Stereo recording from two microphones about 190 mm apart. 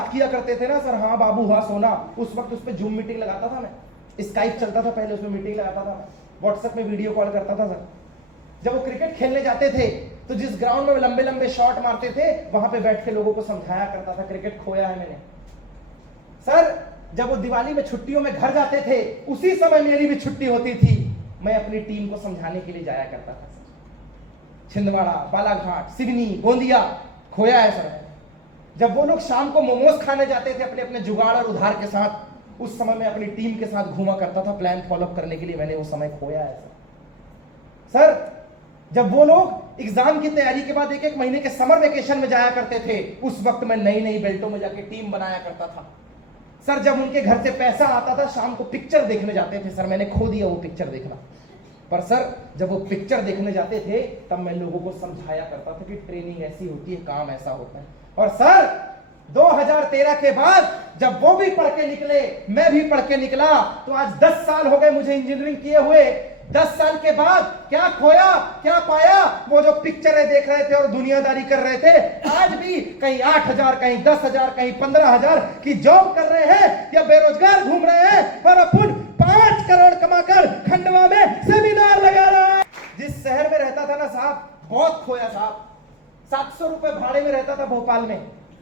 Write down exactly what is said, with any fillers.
किया करते थे ना सर, हाँ बाबू हाँ सोना, उस वक्त उस पर जूम मीटिंग लगाता था मैं, स्काइप चलता था पहले, उसमें मीटिंग लगाता था मैं, व्हाट्सएप में वीडियो कॉल करता था सर। जब वो क्रिकेट खेलने जाते थे तो जिस ग्राउंड में लंबे लंबे शॉट मारते थे वहां पे बैठ के लोगों को समझाया करता था, क्रिकेट खोया है मैंने। सर जब वो दिवाली में छुट्टियों में घर जाते थे, उसी समय मेरी भी छुट्टी होती थी, मैं अपनी टीम को समझाने के लिए जाया करता था। छिंदवाड़ा, बालाघाट, सिवनी, गोंदिया खोया है सर। जब वो लोग शाम को मोमोज खाने जाते थे अपने अपने जुगाड़ और उधार के साथ, उस समय मैं अपनी टीम के साथ घूमा करता था प्लान फॉलोअप करने के लिए, मैंने वो समय खोया है सर। सर जब वो लोग एग्जाम की तैयारी के बाद एक एक महीने के समर वेकेशन में जाया करते थे, उस वक्त मैं नई नई बेल्टों में जाके टीम बनाया करता था। सर जब उनके घर से पैसा आता था, शाम को पिक्चर देखने जाते थे सर, मैंने खो दिया वो पिक्चर देखना। पर सर जब वो पिक्चर देखने जाते थे तब मैं लोगों को समझाया करता था कि ट्रेनिंग ऐसी होती है, काम ऐसा होता है। और सर दो हज़ार तेरह के बाद जब वो भी पढ़ के निकले, मैं भी पढ़ के निकला, तो आज दस साल हो गए मुझे इंजीनियरिंग किए हुए। दस साल के बाद क्या खोया क्या पाया? वो जो पिक्चरें देख रहे थे और दुनियादारी कर रहे थे, आज भी कहीं आठ हजार कहीं दस हजार कहीं पंद्रह हजार की जॉब कर रहे हैं या बेरोजगार घूम रहे हैं, और अपन पांच करोड़ कमाकर खंडवा में सेमिनार लगा रहा है। जिस शहर में रहता था ना साहब, बहुत खोया साहब, सात सौ रुपए भाड़े में रहता था भोपाल में,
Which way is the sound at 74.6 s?
50° right (ahead or behind).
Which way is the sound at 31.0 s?
55° right (ahead or behind).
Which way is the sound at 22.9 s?
60° right (ahead or behind).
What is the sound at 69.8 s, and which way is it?
Speech, 50° right (ahead or behind).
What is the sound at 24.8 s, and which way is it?
A woman's voice, 55° right (ahead or behind).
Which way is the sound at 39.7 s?
55° right (ahead or behind).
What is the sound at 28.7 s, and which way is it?
A woman's voice, 50° right (ahead or behind).